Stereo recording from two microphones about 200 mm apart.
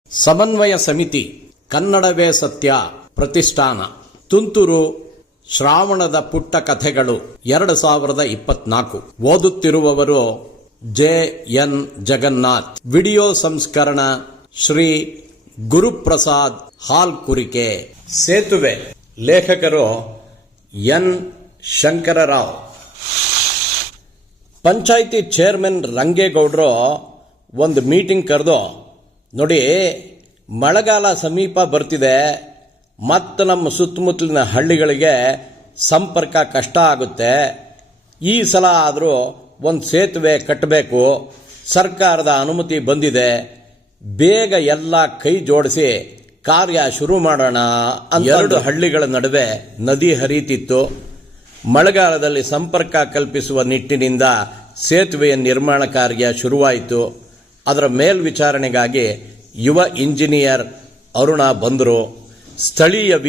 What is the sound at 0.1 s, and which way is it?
A man's voice, 20° left (ahead or behind).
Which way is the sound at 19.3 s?
10° left (ahead or behind).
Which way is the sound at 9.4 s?
20° left (ahead or behind).